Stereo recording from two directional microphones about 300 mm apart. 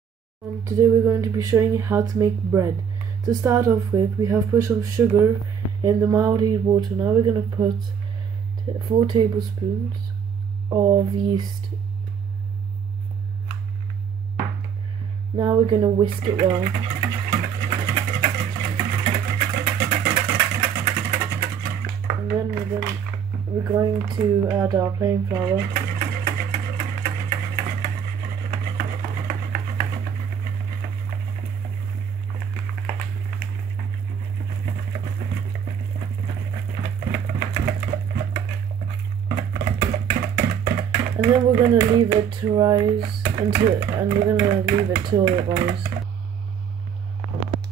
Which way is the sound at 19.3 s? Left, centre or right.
Right.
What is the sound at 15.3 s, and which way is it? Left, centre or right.
Speech, centre.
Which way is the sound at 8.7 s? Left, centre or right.
Centre.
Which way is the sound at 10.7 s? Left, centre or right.
Centre.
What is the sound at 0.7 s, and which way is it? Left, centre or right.
Speech, centre.